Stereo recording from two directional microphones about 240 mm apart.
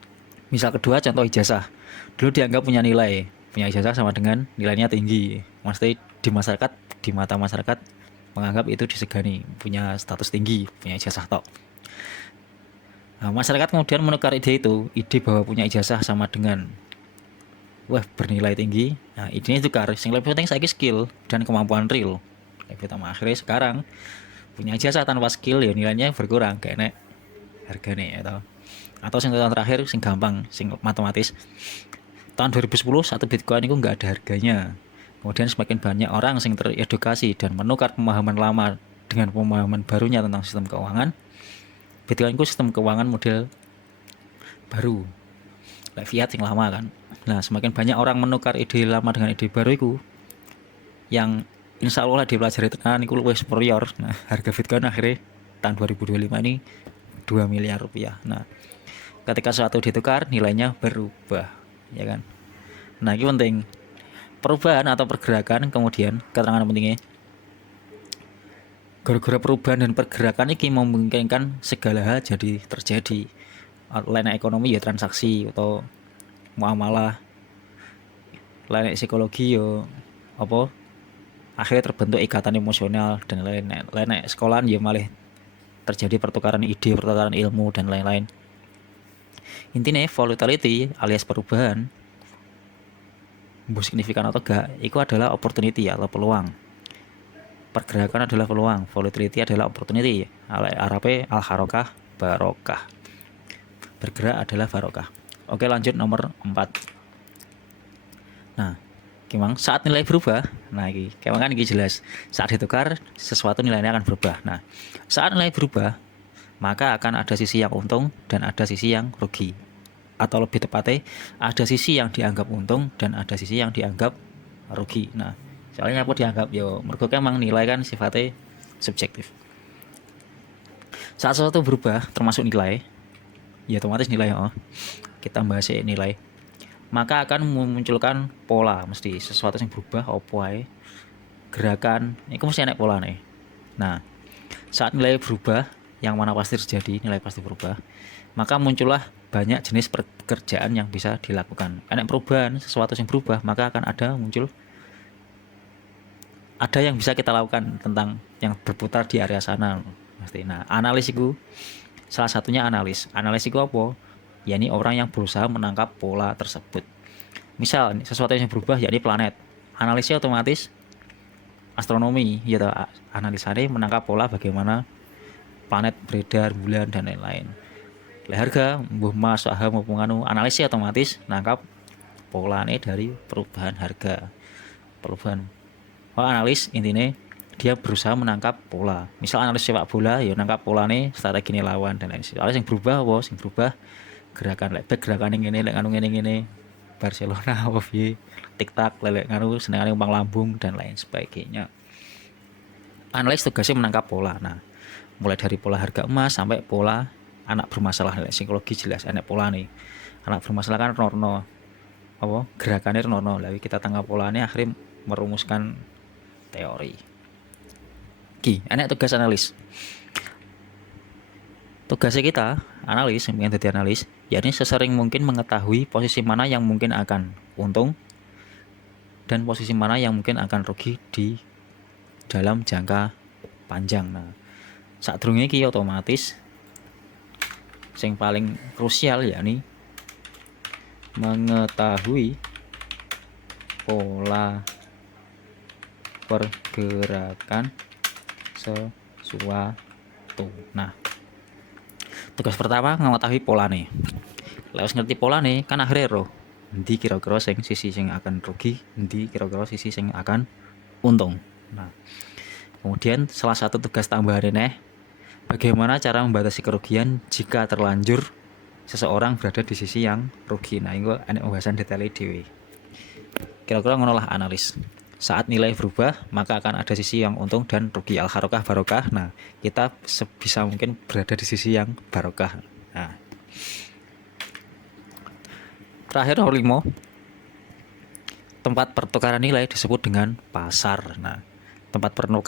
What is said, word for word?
Misal kedua, contoh ijazah. Dulu dianggap punya nilai, punya ijazah sama dengan nilainya tinggi. Maksudnya di masyarakat, di mata masyarakat menganggap itu disegani, punya status tinggi, punya ijazah tok. Nah, masyarakat kemudian menukar ide itu, ide bahwa punya ijazah sama dengan wah bernilai tinggi. Nah, idenya tukar, yang lebih penting saiki skill dan kemampuan real. Lebih utama akhirnya sekarang punya ijazah tanpa skill ya nilainya berkurang, kayak nek harganya atau atau yang tahun terakhir sing gampang, sing matematis. Tahun dua ribu sepuluh satu Bitcoin itu nggak ada harganya. Kemudian semakin banyak orang yang teredukasi dan menukar pemahaman lama dengan pemahaman barunya tentang sistem keuangan. Bitcoin itu sistem keuangan model baru, like fiat yang lama kan. Nah, semakin banyak orang menukar ide lama dengan ide baru itu, yang insya Allah dipelajari tenan itu lebih superior. Nah, harga Bitcoin akhirnya tahun dua ribu dua puluh lima ini dua miliar rupiah. Nah, ketika suatu ditukar nilainya berubah, ya kan. Nah, ini penting. Perubahan atau pergerakan, kemudian keterangan pentingnya. Gara-gara perubahan dan pergerakan ini memungkinkan segala hal jadi terjadi. Lain ekonomi ya transaksi atau muamalah. Lain psikologi ya apa? Akhirnya terbentuk ikatan emosional dan lain-lain. Lain sekolahan ya malah terjadi pertukaran ide, pertukaran ilmu dan lain-lain. Intinya volatility alias perubahan, signifikan atau enggak, itu adalah opportunity atau peluang. Pergerakan adalah peluang, volatility adalah opportunity. Arabe al-harokah barokah. Bergerak adalah barokah. Oke, lanjut nomor empat. Nah, gimana saat nilai berubah? Nah, ini gimana kan ini jelas. Saat ditukar, sesuatu nilainya akan berubah. Nah, saat nilai berubah, maka akan ada sisi yang untung dan ada sisi yang rugi. Atau lebih tepatnya, ada sisi yang dianggap untung dan ada sisi yang dianggap rugi. Nah, soalnya apa dianggap? Yo, mergo emang nilai kan sifatnya subjektif. Saat sesuatu berubah, termasuk nilai, ya otomatis nilai. Oh, kita bahas nilai. Maka akan memunculkan pola, mesti sesuatu yang berubah, opo ae, gerakan, itu mesti enak pola nih. Nah, saat nilai berubah, yang mana pasti terjadi, nilai pasti berubah, maka muncullah banyak jenis pekerjaan yang bisa dilakukan. Enak perubahan, sesuatu yang berubah, maka akan ada muncul ada yang bisa kita lakukan tentang yang berputar di area sana. Nah, analis itu salah satunya analis. Analis itu apa? yakni orang yang berusaha menangkap pola tersebut. Misal sesuatu yang berubah yakni planet, analisnya otomatis astronomi, ya toh, analisanya menangkap pola bagaimana planet beredar, bulan dan lain-lain. Harga mbuh mas saham maupun anu, analisnya otomatis nangkap polanya dari perubahan harga. Perubahan. Oh, analis intinya dia berusaha menangkap pola. Misal analis sepak bola ya nangkap polanya strategi lawan dan lain-lain. Soalnya yang berubah apa? Yang berubah gerakan lek gerakan yang ini lek anu ngene-ngene Barcelona apa piye tik-tak lek anu senengane umpang lambung dan lain sebagainya. Analis tugasnya menangkap pola. Nah, mulai dari pola harga emas sampai pola anak bermasalah, psikologi jelas anak pola nih. Anak bermasalah kan norno apa gerakannya norno. Lalu kita tangkap polanya akhirnya merumuskan teori. Ki, anak tugas analis. Tugasnya kita analis, yang jadi analis, yakni sesering mungkin mengetahui posisi mana yang mungkin akan untung dan posisi mana yang mungkin akan rugi di dalam jangka panjang. Nah, saat durunge iki otomatis yang paling krusial yakni mengetahui pola pergerakan sesuatu. Nah, tugas pertama mengetahui pola nih. Lewat ngerti pola nih kan akhirnya roh endi kira-kira sing sisi sing akan rugi, endi kira-kira sisi sing akan untung. Nah, kemudian salah satu tugas tambahan nih, bagaimana cara membatasi kerugian jika terlanjur seseorang berada di sisi yang rugi. Nah, ini ada pembahasan detail dhewe. Kira-kira ngono lah analis. Saat nilai berubah, maka akan ada sisi yang untung dan rugi, al-harokah barokah. Nah, kita sebisa mungkin berada di sisi yang barokah. Nah, terakhir nomor lima, tempat pertukaran nilai disebut dengan pasar. Nah, tempat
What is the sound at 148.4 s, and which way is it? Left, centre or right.
Speech, left.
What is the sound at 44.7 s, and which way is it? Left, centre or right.
Speech, left.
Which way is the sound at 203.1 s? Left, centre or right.
Left.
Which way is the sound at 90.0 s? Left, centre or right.
Left.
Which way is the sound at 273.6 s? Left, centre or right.
Left.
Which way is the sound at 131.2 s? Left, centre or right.
Left.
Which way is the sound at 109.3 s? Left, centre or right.
Left.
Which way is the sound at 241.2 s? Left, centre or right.
Left.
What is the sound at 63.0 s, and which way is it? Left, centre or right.
Speech, left.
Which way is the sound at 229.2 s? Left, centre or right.
Left.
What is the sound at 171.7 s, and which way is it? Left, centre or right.
Speech, left.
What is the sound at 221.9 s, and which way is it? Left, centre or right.
Speech, left.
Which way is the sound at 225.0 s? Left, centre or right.
Left.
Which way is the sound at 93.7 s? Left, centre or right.
Left.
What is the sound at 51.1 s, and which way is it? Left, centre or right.
Speech, left.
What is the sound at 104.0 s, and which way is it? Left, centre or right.
Speech, left.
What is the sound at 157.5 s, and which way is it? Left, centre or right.
Speech, left.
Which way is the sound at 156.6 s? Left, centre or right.
Left.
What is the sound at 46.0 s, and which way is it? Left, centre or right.
Speech, left.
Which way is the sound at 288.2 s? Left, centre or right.
Left.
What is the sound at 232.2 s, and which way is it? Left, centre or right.
Speech, left.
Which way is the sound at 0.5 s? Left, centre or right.
Left.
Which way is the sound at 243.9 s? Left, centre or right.
Left.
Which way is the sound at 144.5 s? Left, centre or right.
Left.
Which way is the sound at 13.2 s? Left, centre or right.
Left.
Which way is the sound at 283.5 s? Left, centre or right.
Left.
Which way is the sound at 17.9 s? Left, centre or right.
Left.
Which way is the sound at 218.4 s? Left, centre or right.
Left.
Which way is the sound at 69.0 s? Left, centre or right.
Left.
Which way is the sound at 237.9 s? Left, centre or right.
Left.